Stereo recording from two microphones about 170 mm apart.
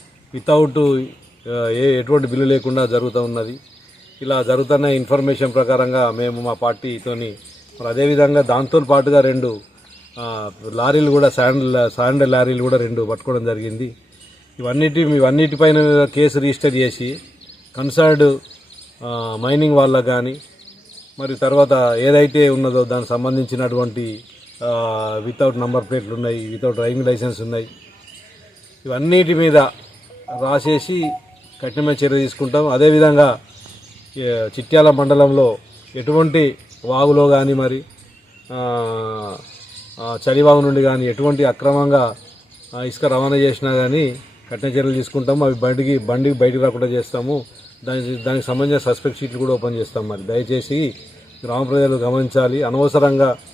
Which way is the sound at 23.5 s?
20° left (ahead or behind).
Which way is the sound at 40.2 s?
30° left (ahead or behind).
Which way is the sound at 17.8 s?
30° left (ahead or behind).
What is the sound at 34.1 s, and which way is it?
Speech, 30° left (ahead or behind).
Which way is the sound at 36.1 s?
30° left (ahead or behind).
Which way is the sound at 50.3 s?
30° left (ahead or behind).